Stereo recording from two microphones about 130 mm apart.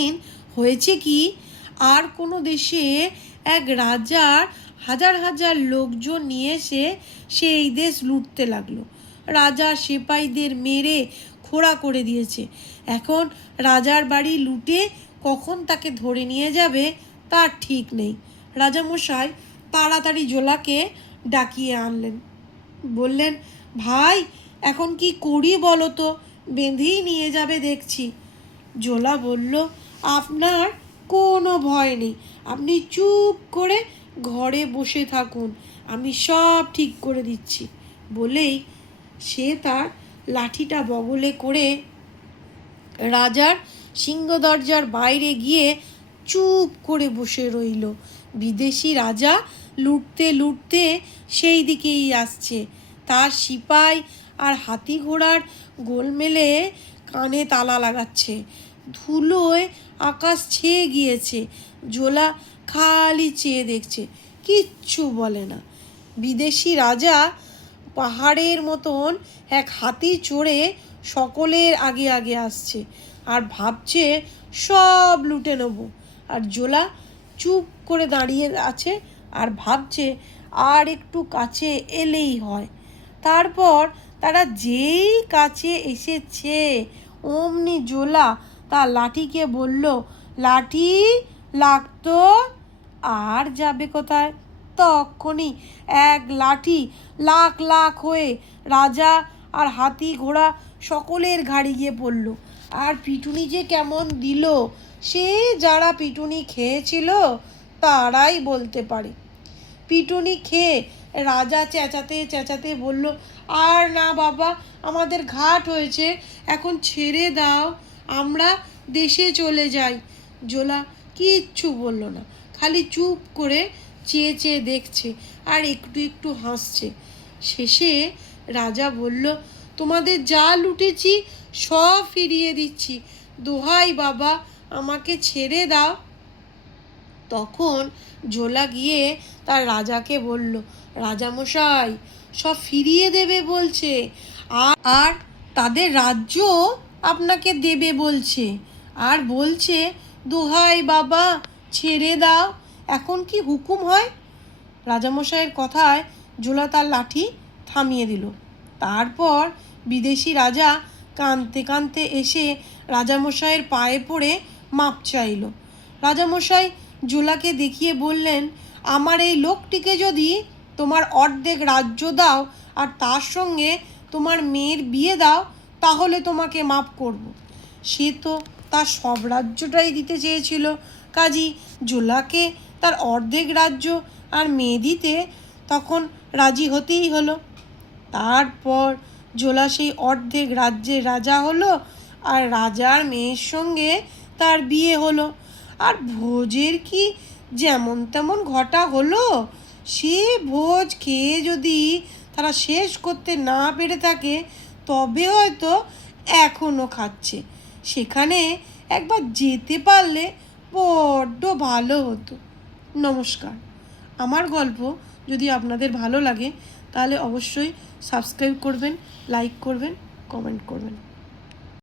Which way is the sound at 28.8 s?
50° left (ahead or behind).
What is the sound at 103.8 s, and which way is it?
A woman's voice, 30° left (ahead or behind).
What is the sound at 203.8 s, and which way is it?
A woman's voice, 70° left (ahead or behind).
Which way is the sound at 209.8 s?
30° left (ahead or behind).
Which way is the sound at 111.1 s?
35° left (ahead or behind).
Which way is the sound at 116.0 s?
45° left (ahead or behind).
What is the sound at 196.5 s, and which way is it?
Speech, 70° left (ahead or behind).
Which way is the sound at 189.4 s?
25° left (ahead or behind).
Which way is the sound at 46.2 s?
30° left (ahead or behind).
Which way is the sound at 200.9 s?
70° left (ahead or behind).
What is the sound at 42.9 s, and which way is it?
A woman's voice, 40° left (ahead or behind).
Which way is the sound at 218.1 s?
35° left (ahead or behind).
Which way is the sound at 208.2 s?
70° left (ahead or behind).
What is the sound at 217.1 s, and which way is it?
A woman's voice, 70° left (ahead or behind).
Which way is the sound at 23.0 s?
65° left (ahead or behind).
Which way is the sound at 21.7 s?
70° left (ahead or behind).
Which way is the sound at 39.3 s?
70° left (ahead or behind).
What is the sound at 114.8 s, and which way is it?
A woman's voice, 35° left (ahead or behind).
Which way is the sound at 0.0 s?
50° left (ahead or behind).